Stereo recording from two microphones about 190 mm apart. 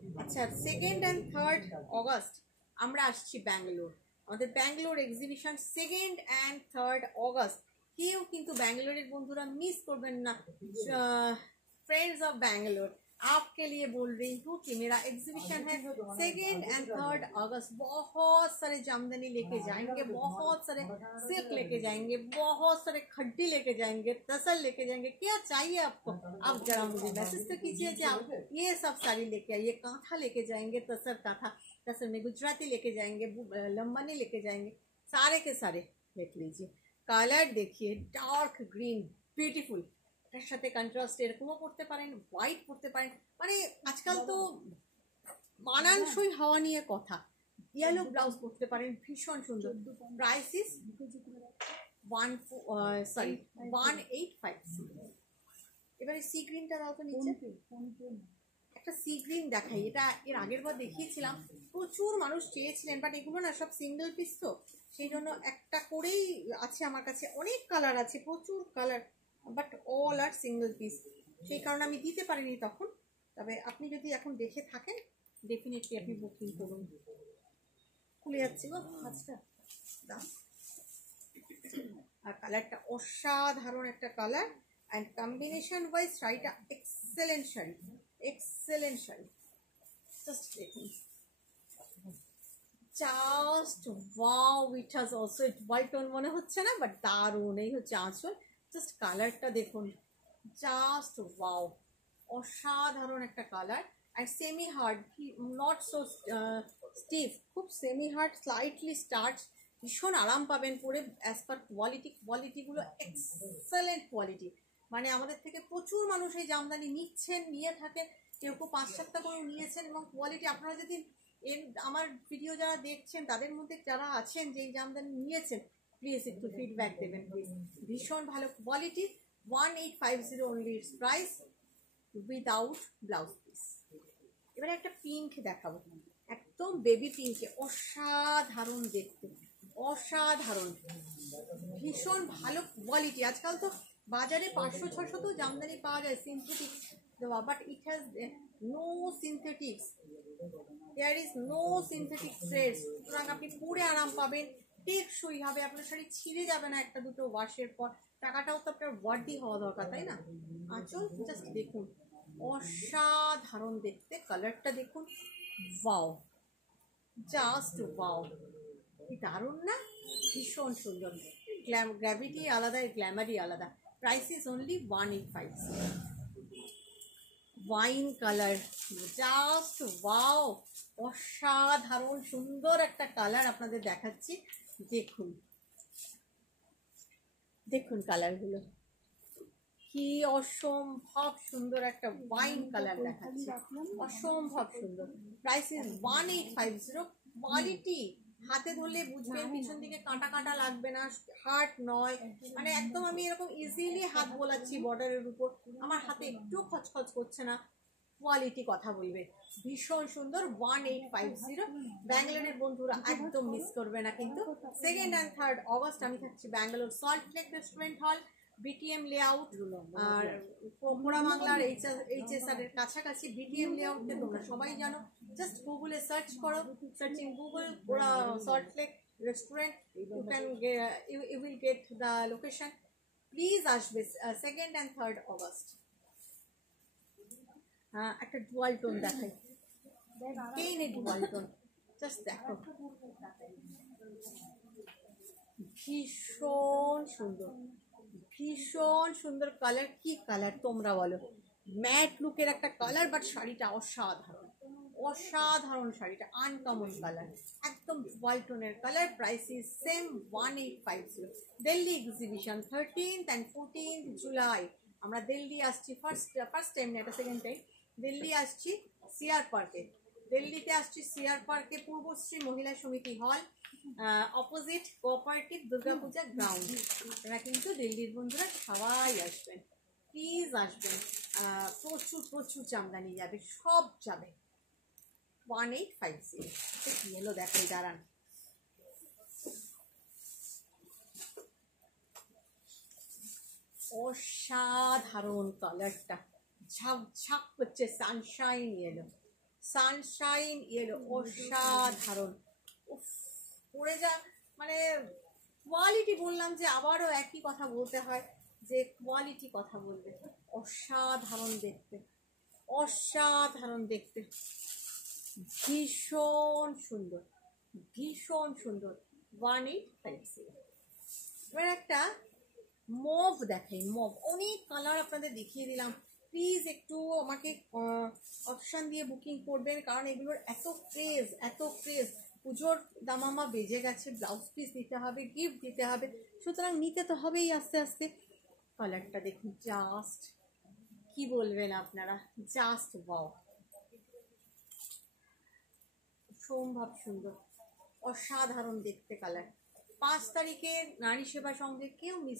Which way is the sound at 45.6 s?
25° left (ahead or behind).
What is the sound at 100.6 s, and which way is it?
A woman's voice, 20° left (ahead or behind).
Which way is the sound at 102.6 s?
20° left (ahead or behind).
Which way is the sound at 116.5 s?
20° left (ahead or behind).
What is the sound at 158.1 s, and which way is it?
A woman's voice, 20° left (ahead or behind).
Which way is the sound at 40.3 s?
20° left (ahead or behind).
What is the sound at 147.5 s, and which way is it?
A woman's voice, 20° left (ahead or behind).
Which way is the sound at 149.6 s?
20° left (ahead or behind).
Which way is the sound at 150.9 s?
20° left (ahead or behind).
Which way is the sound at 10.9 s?
20° left (ahead or behind).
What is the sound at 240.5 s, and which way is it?
Speech, 20° left (ahead or behind).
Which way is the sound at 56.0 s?
20° left (ahead or behind).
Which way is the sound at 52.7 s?
20° left (ahead or behind).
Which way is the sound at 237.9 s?
20° left (ahead or behind).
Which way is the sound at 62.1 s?
20° left (ahead or behind).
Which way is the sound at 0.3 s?
20° left (ahead or behind).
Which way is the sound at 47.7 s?
20° left (ahead or behind).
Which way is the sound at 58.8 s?
20° left (ahead or behind).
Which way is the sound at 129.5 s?
20° left (ahead or behind).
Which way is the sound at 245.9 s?
25° left (ahead or behind).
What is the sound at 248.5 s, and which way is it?
Speech, 20° left (ahead or behind).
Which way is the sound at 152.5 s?
20° left (ahead or behind).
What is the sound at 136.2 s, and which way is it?
A woman's voice, 15° left (ahead or behind).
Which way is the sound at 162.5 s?
20° left (ahead or behind).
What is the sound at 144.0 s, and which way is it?
A woman's voice, 20° left (ahead or behind).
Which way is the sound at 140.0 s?
20° left (ahead or behind).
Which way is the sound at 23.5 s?
20° left (ahead or behind).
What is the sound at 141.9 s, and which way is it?
A woman's voice, 20° left (ahead or behind).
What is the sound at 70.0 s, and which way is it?
A woman's voice, 15° left (ahead or behind).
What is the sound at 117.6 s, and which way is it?
A woman's voice, 20° left (ahead or behind).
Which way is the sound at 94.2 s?
20° left (ahead or behind).